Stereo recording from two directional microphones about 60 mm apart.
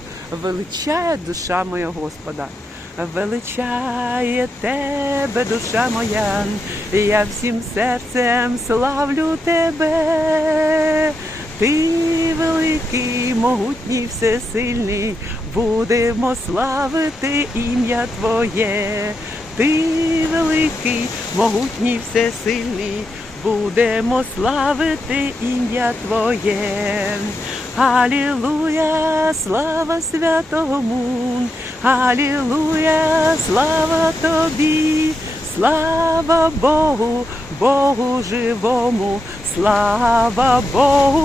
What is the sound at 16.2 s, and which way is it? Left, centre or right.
Speech, right.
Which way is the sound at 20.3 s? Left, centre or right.
Right.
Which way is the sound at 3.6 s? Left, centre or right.
Right.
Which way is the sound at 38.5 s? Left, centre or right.
Right.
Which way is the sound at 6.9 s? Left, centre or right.
Right.